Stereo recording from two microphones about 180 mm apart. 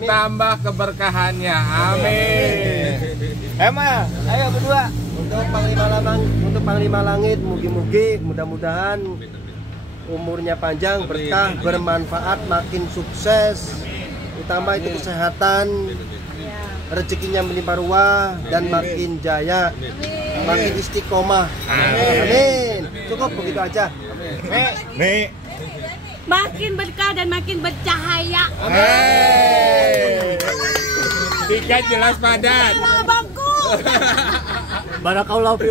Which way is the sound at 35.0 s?
10° right (ahead or behind).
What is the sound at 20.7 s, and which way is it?
Speech, 20° right (ahead or behind).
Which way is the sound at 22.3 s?
20° right (ahead or behind).